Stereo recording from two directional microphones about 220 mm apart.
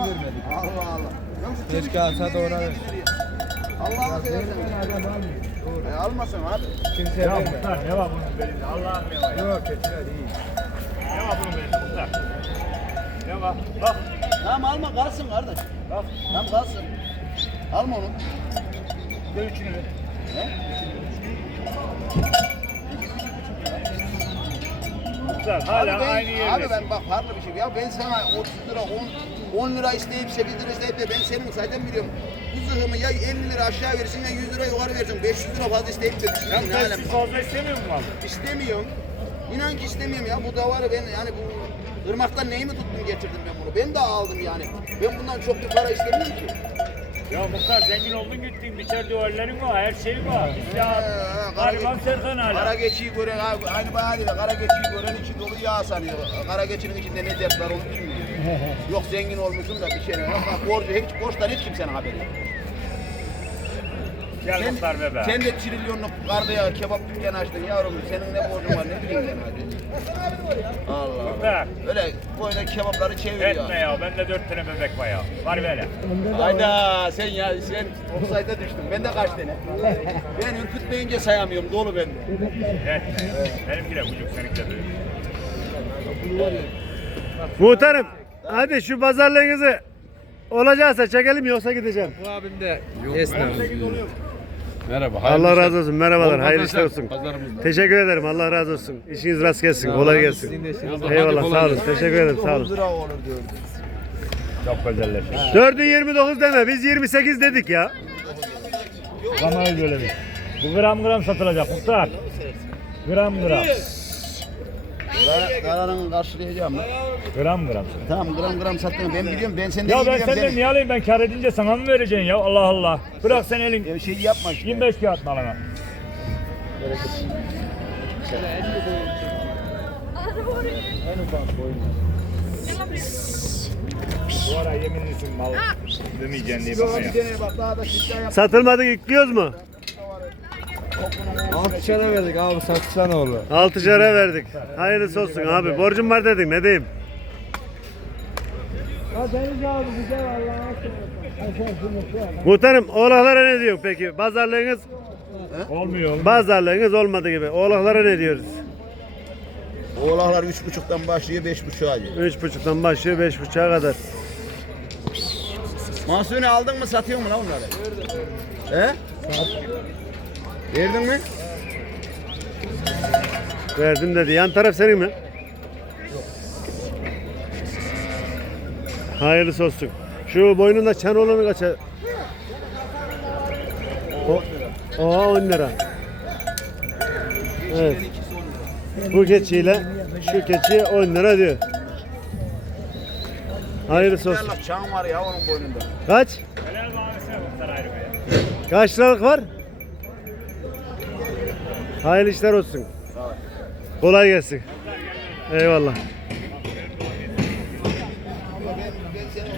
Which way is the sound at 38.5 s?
50° right (ahead or behind).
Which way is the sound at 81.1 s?
Centre (ahead or behind).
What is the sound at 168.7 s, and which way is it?
Speech, 50° right (ahead or behind).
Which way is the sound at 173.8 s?
15° right (ahead or behind).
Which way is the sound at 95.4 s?
15° right (ahead or behind).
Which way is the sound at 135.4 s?
60° right (ahead or behind).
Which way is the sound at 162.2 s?
15° right (ahead or behind).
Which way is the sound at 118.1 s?
15° right (ahead or behind).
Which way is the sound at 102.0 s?
Centre (ahead or behind).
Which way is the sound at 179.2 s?
5° right (ahead or behind).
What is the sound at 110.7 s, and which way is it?
Speech, 10° left (ahead or behind).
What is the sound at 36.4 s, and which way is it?
A man's voice, 50° right (ahead or behind).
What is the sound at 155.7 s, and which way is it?
Speech, 25° left (ahead or behind).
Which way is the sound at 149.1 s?
15° left (ahead or behind).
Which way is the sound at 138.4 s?
10° right (ahead or behind).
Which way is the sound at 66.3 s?
Centre (ahead or behind).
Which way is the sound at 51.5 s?
35° right (ahead or behind).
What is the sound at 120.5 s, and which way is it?
A man's voice, 5° left (ahead or behind).